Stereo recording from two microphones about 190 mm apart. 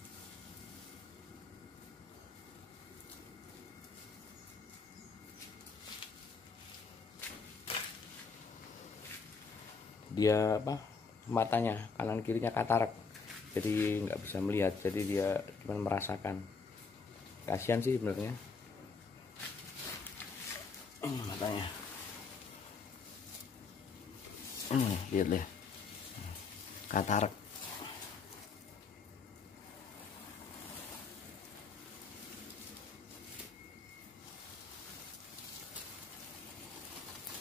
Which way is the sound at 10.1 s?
15° left (ahead or behind).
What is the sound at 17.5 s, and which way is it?
Speech, 15° left (ahead or behind).